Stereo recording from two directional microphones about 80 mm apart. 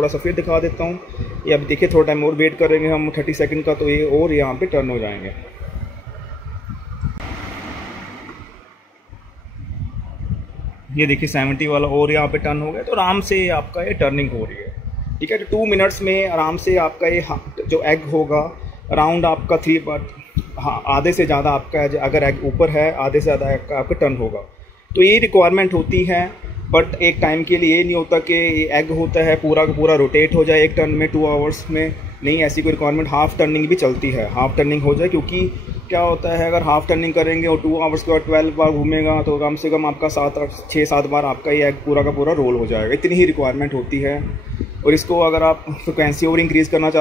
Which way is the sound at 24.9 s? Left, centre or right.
Left.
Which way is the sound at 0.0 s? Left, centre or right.
Left.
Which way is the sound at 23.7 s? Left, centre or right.
Left.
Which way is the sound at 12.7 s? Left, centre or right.
Left.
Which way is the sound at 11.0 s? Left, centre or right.
Left.